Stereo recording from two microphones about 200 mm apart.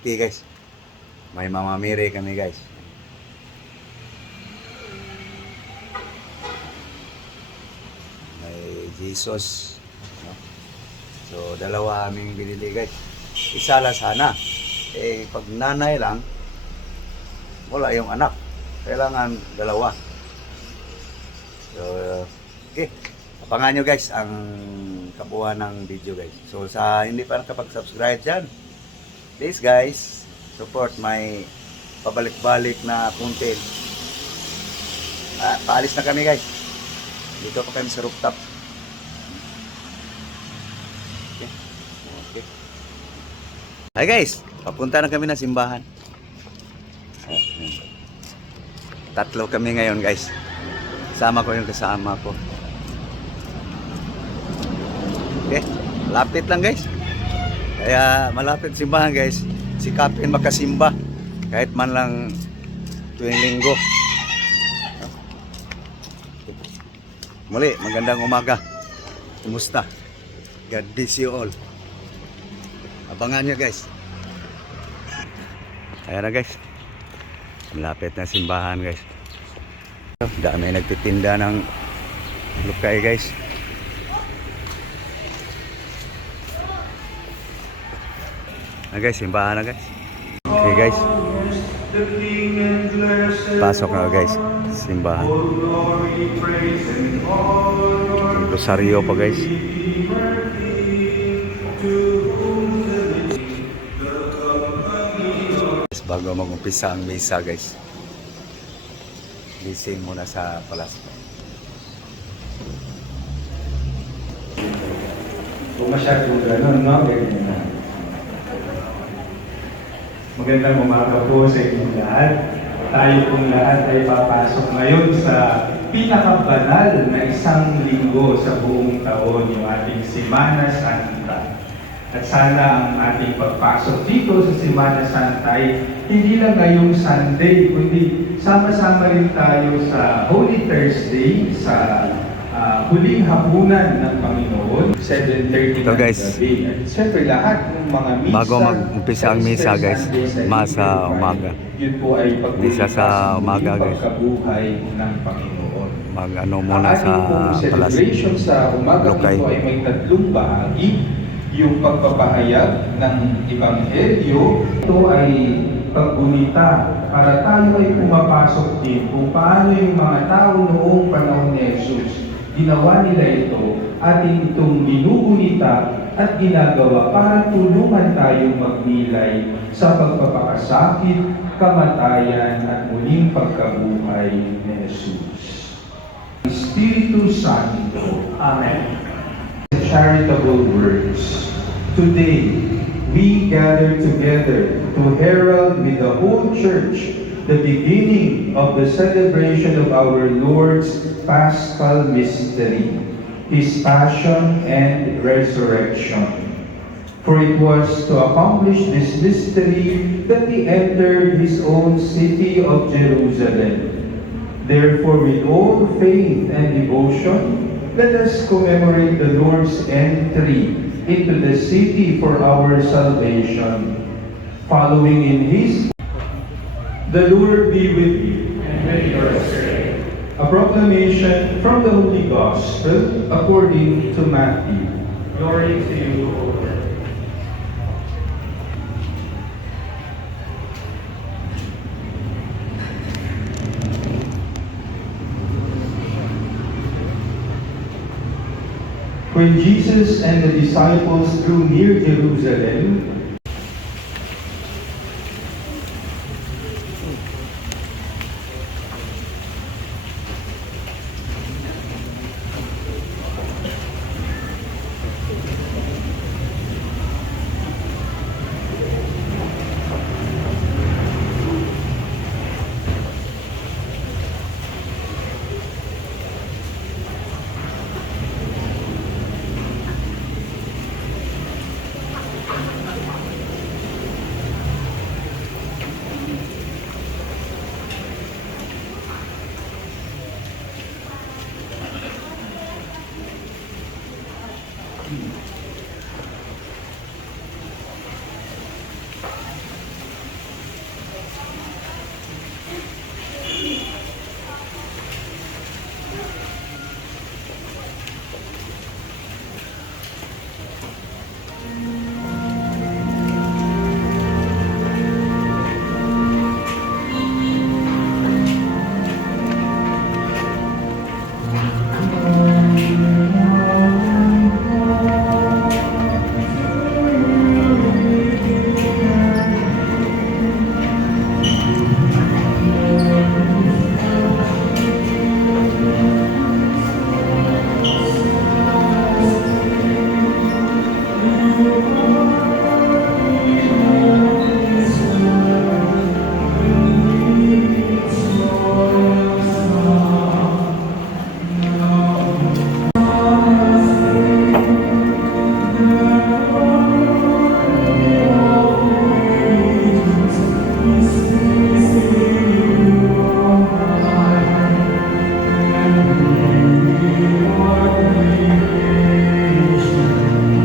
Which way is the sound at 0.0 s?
15° left (ahead or behind).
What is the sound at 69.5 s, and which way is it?
Speech, 10° left (ahead or behind).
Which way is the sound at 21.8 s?
20° left (ahead or behind).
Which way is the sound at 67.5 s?
15° left (ahead or behind).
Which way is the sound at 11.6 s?
15° left (ahead or behind).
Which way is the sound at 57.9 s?
5° left (ahead or behind).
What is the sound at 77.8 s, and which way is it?
Speech, centre (ahead or behind).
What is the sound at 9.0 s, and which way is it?
Speech, 15° left (ahead or behind).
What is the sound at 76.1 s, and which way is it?
Speech, 5° right (ahead or behind).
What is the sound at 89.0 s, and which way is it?
Speech, centre (ahead or behind).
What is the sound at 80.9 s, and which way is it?
Speech, 25° right (ahead or behind).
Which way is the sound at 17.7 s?
20° left (ahead or behind).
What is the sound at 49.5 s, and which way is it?
Speech, centre (ahead or behind).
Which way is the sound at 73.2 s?
20° left (ahead or behind).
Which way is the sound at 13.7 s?
15° left (ahead or behind).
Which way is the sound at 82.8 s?
10° right (ahead or behind).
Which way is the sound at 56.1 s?
5° left (ahead or behind).